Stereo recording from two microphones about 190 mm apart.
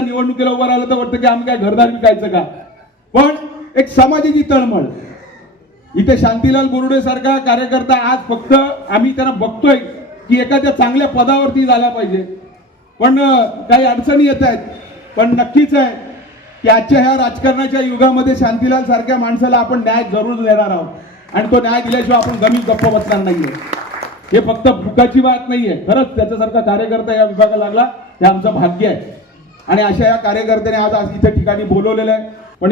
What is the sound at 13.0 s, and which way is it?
Speech, 65° left (ahead or behind).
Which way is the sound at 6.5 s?
65° left (ahead or behind).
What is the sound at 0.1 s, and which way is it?
A man's voice, 70° left (ahead or behind).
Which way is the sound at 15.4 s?
65° left (ahead or behind).